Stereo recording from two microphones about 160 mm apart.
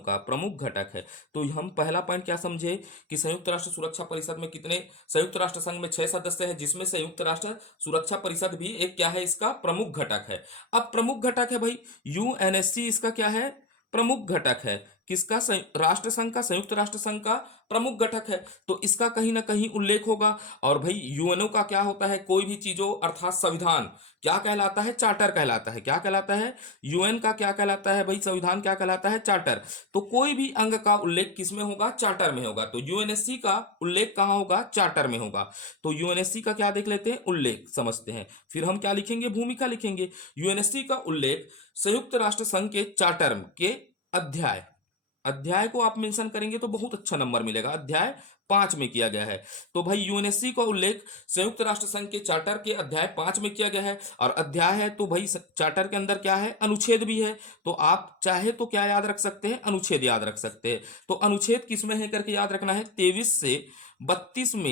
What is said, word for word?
का प्रमुख घटक है। तो हम पहला पॉइंट क्या समझे कि संयुक्त राष्ट्र सुरक्षा परिषद में कितने, संयुक्त राष्ट्र संघ में छह सदस्य हैं, जिसमें संयुक्त राष्ट्र सुरक्षा परिषद भी एक क्या है, इसका प्रमुख घटक है। अब प्रमुख घटक है भाई, यूएनएससी इसका क्या है, प्रमुख घटक है। किसका, राष्ट्र संघ का, संयुक्त राष्ट्र संघ का प्रमुख घटक है। तो इसका कहीं ना कहीं उल्लेख होगा। और भाई यूएनओ का क्या होता है, कोई भी चीजों अर्थात संविधान क्या कहलाता है, चार्टर कहलाता है। क्या कहलाता है, यूएन का क्या कहलाता है भाई, संविधान क्या कहलाता है, चार्टर। तो कोई भी अंग का उल्लेख किसमें होगा, चार्टर में होगा। तो यूएनएससी का उल्लेख कहां होगा, चार्टर में होगा। तो यूएनएससी का क्या देख लेते हैं, उल्लेख समझते हैं। फिर हम क्या लिखेंगे, भूमिका लिखेंगे। यूएनएससी का उल्लेख संयुक्त राष्ट्र संघ के चार्टर के अध्याय, अध्याय को आप मेंशन करेंगे तो बहुत अच्छा नंबर मिलेगा, अध्याय पांच में किया गया है। तो भाई यूएनएससी का उल्लेख संयुक्त राष्ट्र संघ के चार्टर के अध्याय पांच में किया गया है। और अध्याय है तो भाई चार्टर के अंदर क्या है, अनुच्छेद भी है। तो आप चाहे तो क्या याद रख सकते हैं, अनुच्छेद याद रख सकते हैं। तो अनुच्छेद किसमें है करके याद रखना है, तेईस से बत्तीस में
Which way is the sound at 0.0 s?
55° left (ahead or behind).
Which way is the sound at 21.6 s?
50° left (ahead or behind).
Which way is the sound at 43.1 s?
50° left (ahead or behind).